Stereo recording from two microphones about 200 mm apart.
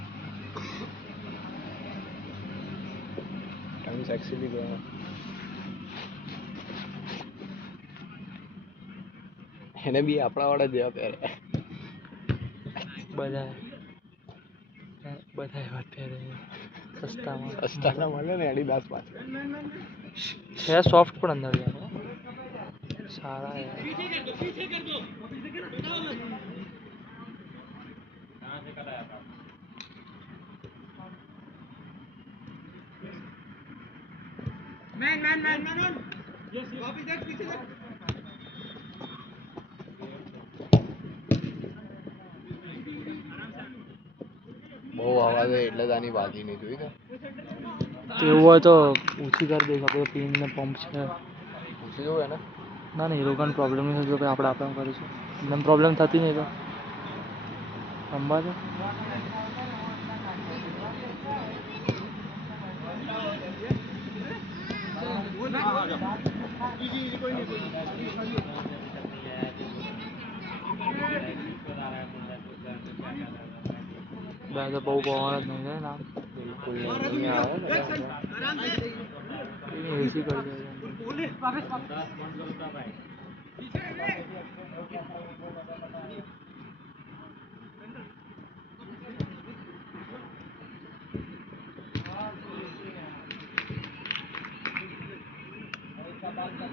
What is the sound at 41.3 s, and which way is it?
Fireworks, 10° left (ahead or behind).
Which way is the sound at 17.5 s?
45° left (ahead or behind).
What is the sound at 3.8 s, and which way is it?
Vehicle, 45° left (ahead or behind).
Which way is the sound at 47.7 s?
20° right (ahead or behind).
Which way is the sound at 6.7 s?
45° left (ahead or behind).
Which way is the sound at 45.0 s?
45° left (ahead or behind).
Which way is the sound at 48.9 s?
55° left (ahead or behind).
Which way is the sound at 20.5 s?
5° left (ahead or behind).